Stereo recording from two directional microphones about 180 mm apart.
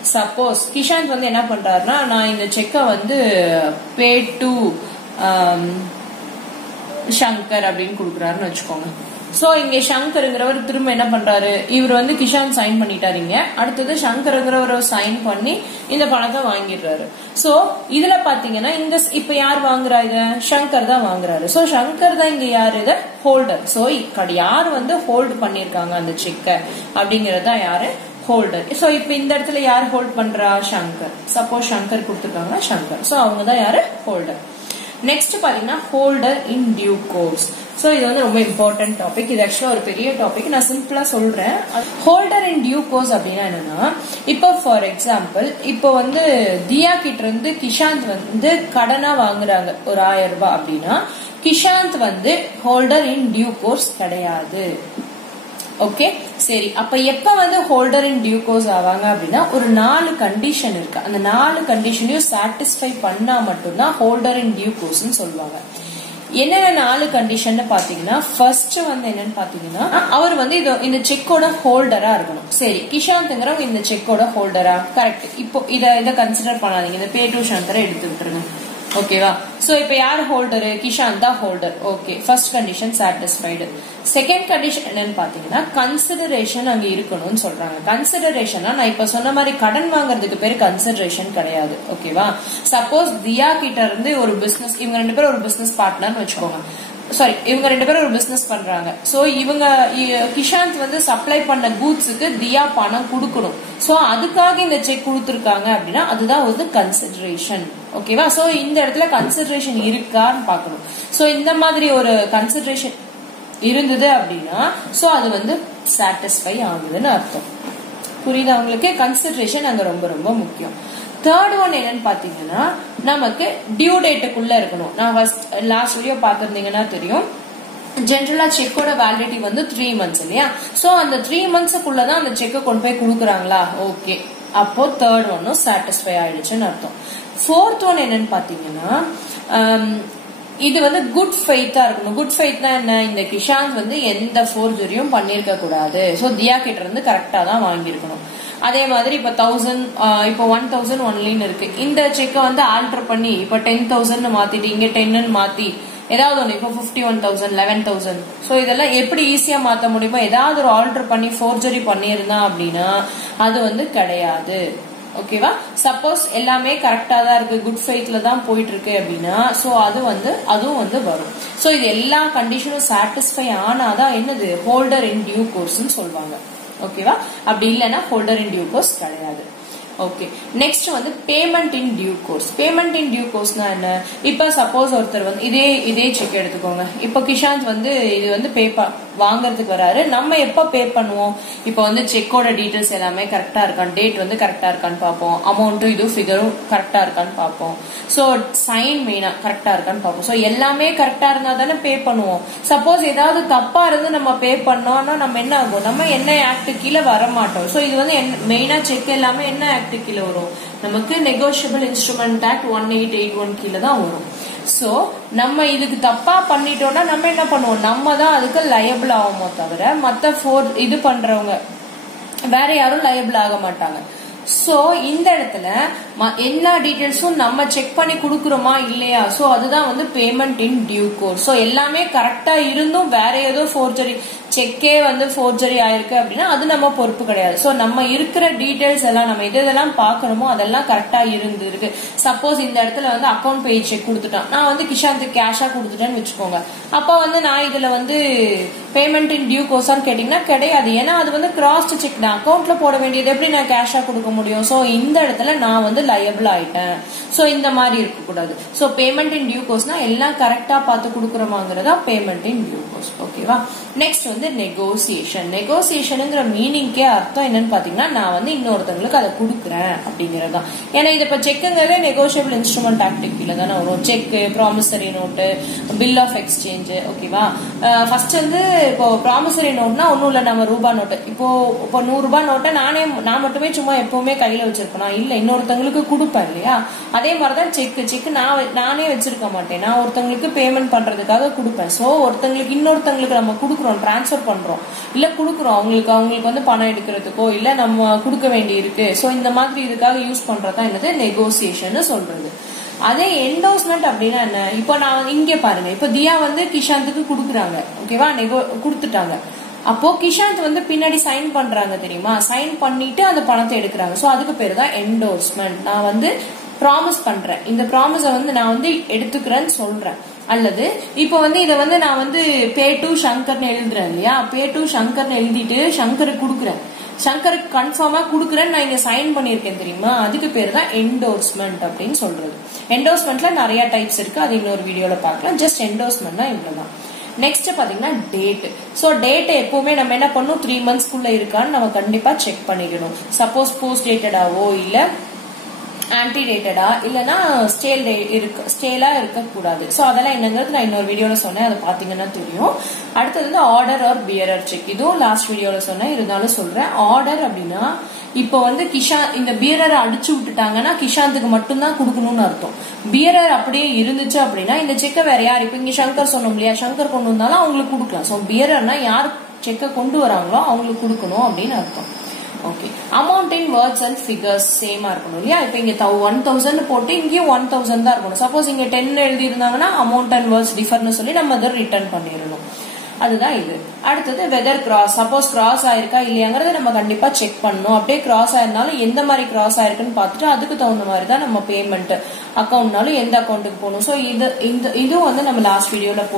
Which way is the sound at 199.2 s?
25° left (ahead or behind).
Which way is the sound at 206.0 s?
30° left (ahead or behind).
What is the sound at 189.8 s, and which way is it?
A woman's voice, 30° left (ahead or behind).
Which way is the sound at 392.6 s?
35° left (ahead or behind).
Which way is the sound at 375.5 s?
30° left (ahead or behind).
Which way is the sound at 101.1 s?
25° left (ahead or behind).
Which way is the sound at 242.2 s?
30° left (ahead or behind).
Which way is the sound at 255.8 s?
30° left (ahead or behind).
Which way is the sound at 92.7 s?
30° left (ahead or behind).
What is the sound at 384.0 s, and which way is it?
A woman's voice, 30° left (ahead or behind).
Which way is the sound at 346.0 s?
35° left (ahead or behind).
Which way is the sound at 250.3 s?
30° left (ahead or behind).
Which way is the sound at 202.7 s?
30° left (ahead or behind).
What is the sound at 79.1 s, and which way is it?
A woman's voice, 30° left (ahead or behind).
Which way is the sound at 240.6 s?
30° left (ahead or behind).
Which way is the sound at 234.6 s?
35° left (ahead or behind).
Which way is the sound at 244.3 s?
30° left (ahead or behind).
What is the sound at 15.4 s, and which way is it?
A woman's voice, 30° left (ahead or behind).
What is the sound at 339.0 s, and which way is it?
A woman's voice, 30° left (ahead or behind).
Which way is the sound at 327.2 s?
20° left (ahead or behind).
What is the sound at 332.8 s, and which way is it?
A woman's voice, 35° left (ahead or behind).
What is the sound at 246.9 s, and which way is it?
A woman's voice, 30° left (ahead or behind).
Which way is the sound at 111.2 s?
30° left (ahead or behind).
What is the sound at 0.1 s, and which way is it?
A woman's voice, 35° left (ahead or behind).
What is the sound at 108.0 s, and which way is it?
A woman's voice, 30° left (ahead or behind).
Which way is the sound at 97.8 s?
25° left (ahead or behind).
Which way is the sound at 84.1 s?
30° left (ahead or behind).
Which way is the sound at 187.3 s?
30° left (ahead or behind).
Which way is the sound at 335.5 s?
30° left (ahead or behind).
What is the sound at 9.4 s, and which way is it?
A woman's voice, 35° left (ahead or behind).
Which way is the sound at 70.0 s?
30° left (ahead or behind).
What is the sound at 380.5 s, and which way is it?
A woman's voice, 30° left (ahead or behind).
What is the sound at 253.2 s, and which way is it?
A woman's voice, 30° left (ahead or behind).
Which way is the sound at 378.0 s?
30° left (ahead or behind).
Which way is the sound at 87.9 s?
30° left (ahead or behind).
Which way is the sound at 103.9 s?
35° left (ahead or behind).